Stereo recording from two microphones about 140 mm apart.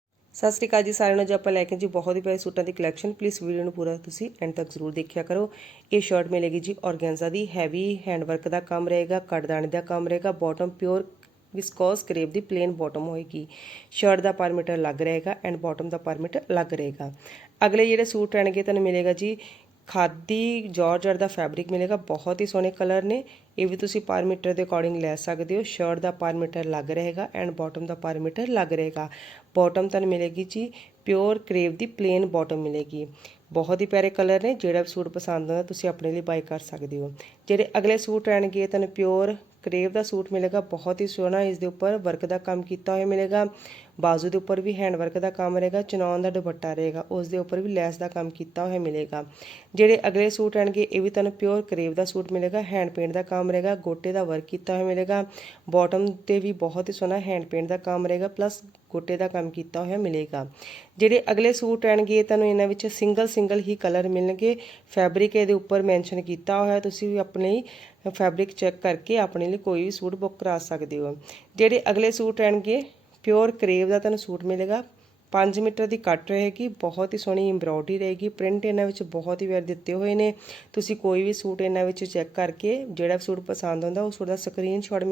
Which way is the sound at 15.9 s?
10° right (ahead or behind).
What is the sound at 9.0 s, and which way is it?
Speech, centre (ahead or behind).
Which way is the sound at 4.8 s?
Centre (ahead or behind).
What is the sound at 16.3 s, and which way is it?
Speech, 5° left (ahead or behind).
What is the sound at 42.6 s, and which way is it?
Speech, centre (ahead or behind).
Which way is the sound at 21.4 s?
5° right (ahead or behind).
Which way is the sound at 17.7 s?
70° left (ahead or behind).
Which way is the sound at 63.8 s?
Centre (ahead or behind).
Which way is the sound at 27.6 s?
10° left (ahead or behind).